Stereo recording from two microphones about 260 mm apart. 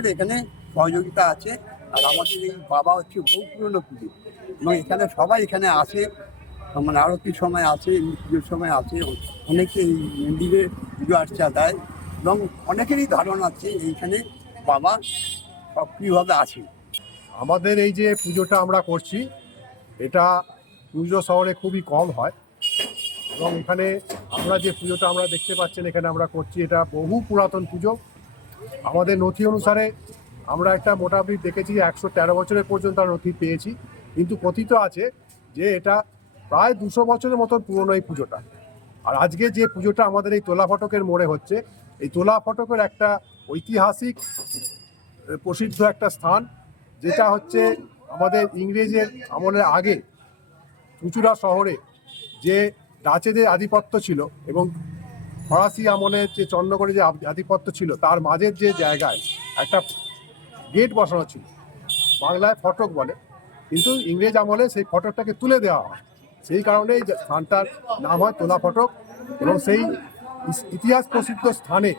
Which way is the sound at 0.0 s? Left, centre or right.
Left.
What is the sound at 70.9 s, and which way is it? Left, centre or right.
A man's voice, centre.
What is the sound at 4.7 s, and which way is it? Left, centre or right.
A man's voice, left.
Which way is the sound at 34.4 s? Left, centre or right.
Centre.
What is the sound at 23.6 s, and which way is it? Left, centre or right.
Speech, centre.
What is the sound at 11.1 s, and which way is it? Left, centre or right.
A man's voice, left.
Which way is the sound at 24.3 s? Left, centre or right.
Centre.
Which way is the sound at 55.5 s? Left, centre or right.
Left.